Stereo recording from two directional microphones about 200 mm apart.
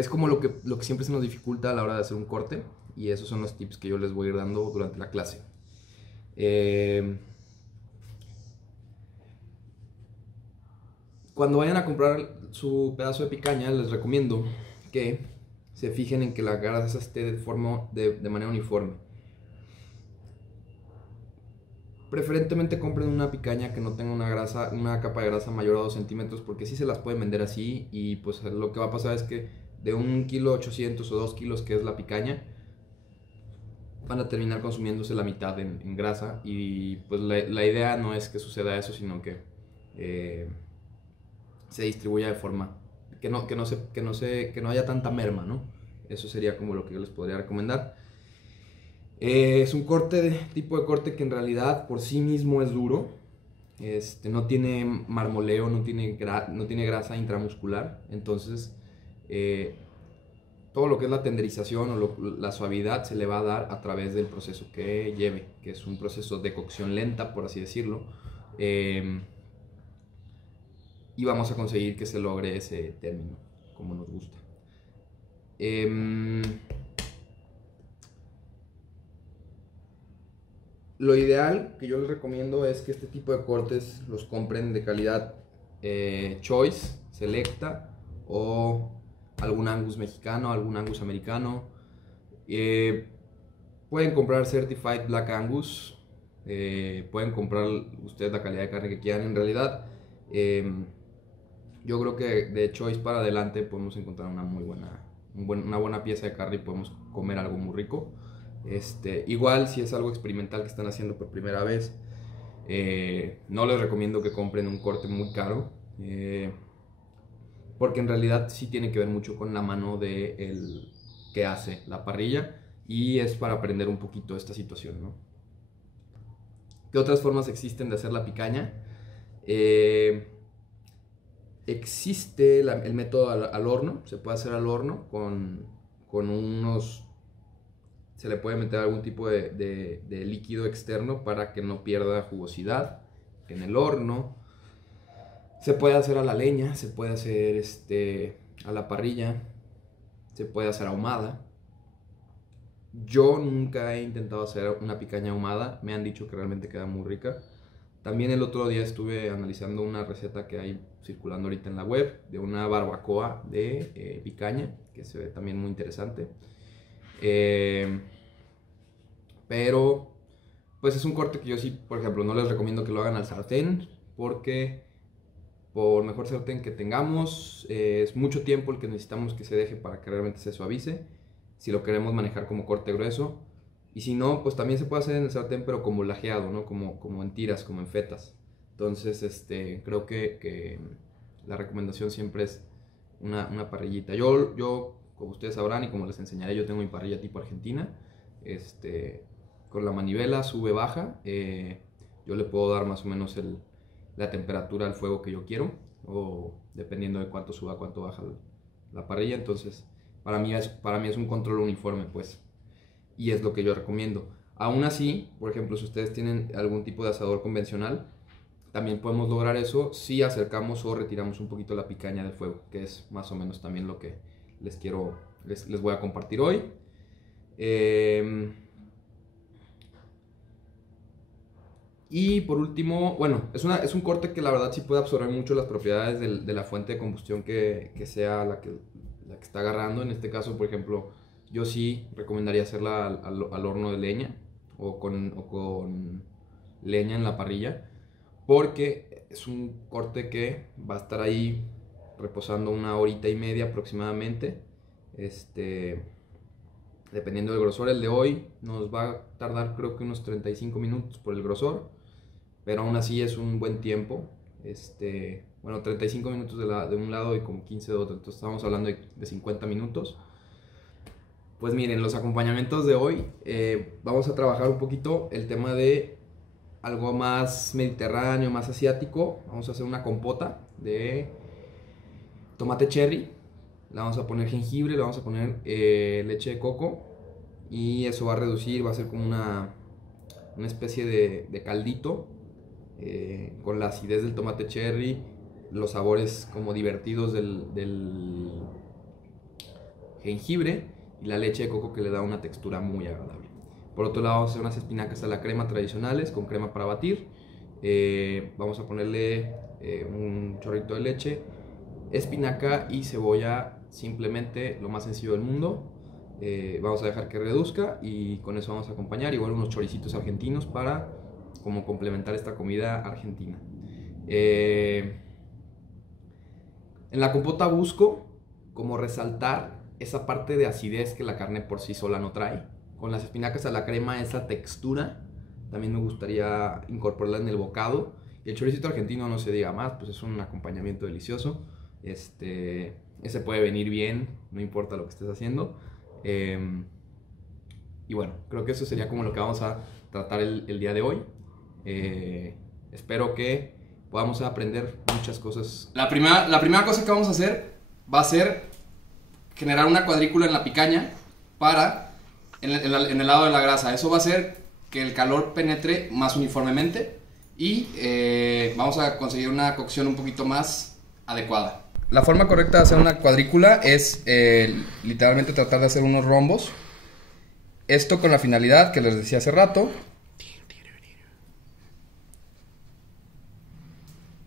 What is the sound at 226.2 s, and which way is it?
Speech, centre (ahead or behind).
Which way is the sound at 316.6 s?
Centre (ahead or behind).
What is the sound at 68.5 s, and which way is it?
Speech, centre (ahead or behind).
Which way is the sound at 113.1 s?
5° left (ahead or behind).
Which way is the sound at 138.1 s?
Centre (ahead or behind).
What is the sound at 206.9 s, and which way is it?
Speech, 5° left (ahead or behind).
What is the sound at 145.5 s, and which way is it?
Speech, centre (ahead or behind).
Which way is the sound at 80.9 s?
5° right (ahead or behind).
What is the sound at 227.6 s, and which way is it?
Speech, centre (ahead or behind).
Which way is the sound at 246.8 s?
Centre (ahead or behind).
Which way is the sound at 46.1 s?
5° right (ahead or behind).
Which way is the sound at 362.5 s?
Centre (ahead or behind).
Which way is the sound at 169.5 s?
5° left (ahead or behind).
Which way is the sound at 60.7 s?
Centre (ahead or behind).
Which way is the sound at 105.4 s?
5° left (ahead or behind).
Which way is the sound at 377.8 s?
50° left (ahead or behind).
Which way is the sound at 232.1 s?
Centre (ahead or behind).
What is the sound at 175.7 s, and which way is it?
Speech, centre (ahead or behind).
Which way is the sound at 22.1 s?
Centre (ahead or behind).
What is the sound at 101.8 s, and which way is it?
Speech, centre (ahead or behind).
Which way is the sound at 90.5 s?
5° left (ahead or behind).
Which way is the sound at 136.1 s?
Centre (ahead or behind).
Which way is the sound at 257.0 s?
Centre (ahead or behind).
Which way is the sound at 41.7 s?
Centre (ahead or behind).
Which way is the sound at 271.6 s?
Centre (ahead or behind).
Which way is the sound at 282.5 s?
Centre (ahead or behind).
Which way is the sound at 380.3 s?
5° right (ahead or behind).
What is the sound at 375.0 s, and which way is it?
Speech, 45° left (ahead or behind).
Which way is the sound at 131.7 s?
5° left (ahead or behind).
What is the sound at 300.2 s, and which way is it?
Speech, centre (ahead or behind).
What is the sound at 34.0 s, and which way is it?
Speech, 5° left (ahead or behind).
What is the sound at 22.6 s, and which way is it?
Speech, 5° left (ahead or behind).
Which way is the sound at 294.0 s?
Centre (ahead or behind).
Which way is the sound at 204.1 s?
5° left (ahead or behind).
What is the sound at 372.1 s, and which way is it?
Speech, 60° left (ahead or behind).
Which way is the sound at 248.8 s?
Centre (ahead or behind).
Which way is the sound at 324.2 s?
10° left (ahead or behind).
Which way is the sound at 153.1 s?
5° left (ahead or behind).